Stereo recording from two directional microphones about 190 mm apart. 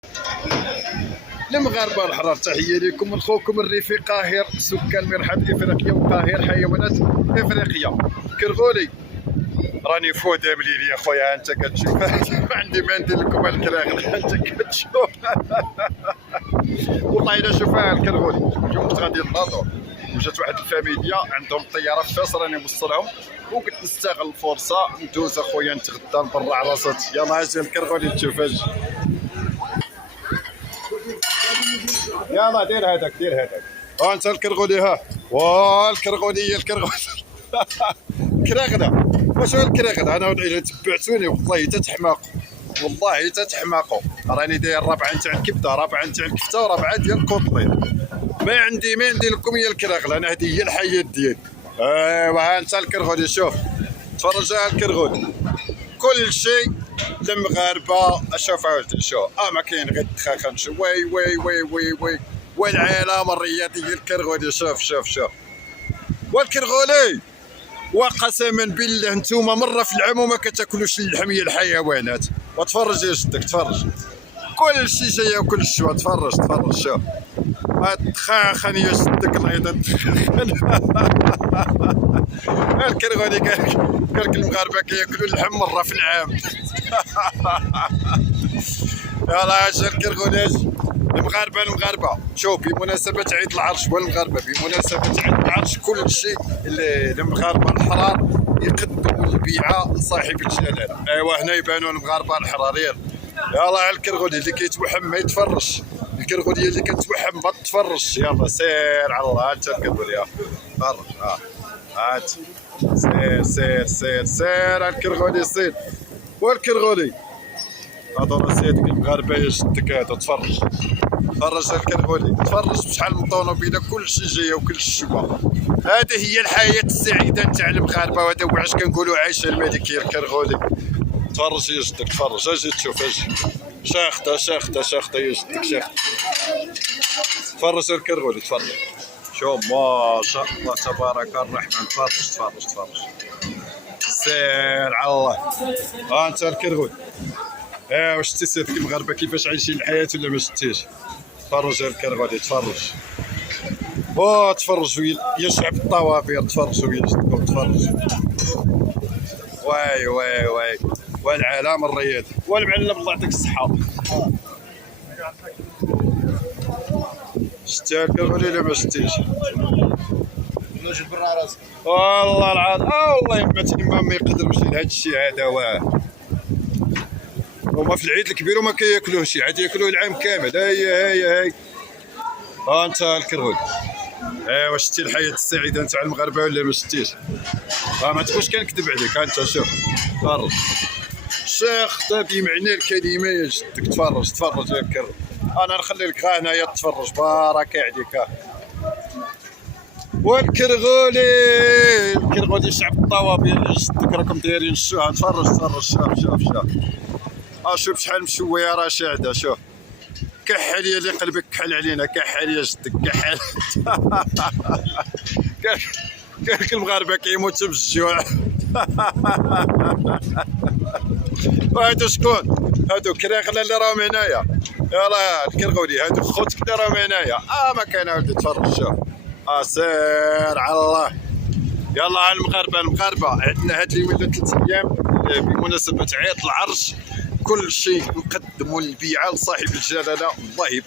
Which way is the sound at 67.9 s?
10° right (ahead or behind).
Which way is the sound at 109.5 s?
5° right (ahead or behind).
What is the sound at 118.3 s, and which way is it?
Speech, centre (ahead or behind).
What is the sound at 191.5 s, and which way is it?
Speech, 5° right (ahead or behind).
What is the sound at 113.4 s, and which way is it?
Speech, centre (ahead or behind).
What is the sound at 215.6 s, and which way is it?
Speech, 10° right (ahead or behind).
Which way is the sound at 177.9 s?
Centre (ahead or behind).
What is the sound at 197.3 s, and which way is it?
Speech, 5° left (ahead or behind).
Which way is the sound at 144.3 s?
10° right (ahead or behind).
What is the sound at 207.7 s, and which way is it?
Speech, centre (ahead or behind).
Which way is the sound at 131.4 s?
5° right (ahead or behind).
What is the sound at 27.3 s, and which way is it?
Speech, centre (ahead or behind).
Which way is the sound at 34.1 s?
Centre (ahead or behind).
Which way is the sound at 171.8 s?
5° right (ahead or behind).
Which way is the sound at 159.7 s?
5° left (ahead or behind).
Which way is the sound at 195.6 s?
Centre (ahead or behind).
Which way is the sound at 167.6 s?
Centre (ahead or behind).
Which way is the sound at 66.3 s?
Centre (ahead or behind).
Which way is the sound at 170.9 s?
70° right (ahead or behind).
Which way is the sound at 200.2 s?
15° right (ahead or behind).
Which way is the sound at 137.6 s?
5° left (ahead or behind).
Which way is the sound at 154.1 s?
Centre (ahead or behind).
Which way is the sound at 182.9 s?
10° right (ahead or behind).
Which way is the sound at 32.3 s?
20° left (ahead or behind).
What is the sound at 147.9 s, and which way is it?
Speech, centre (ahead or behind).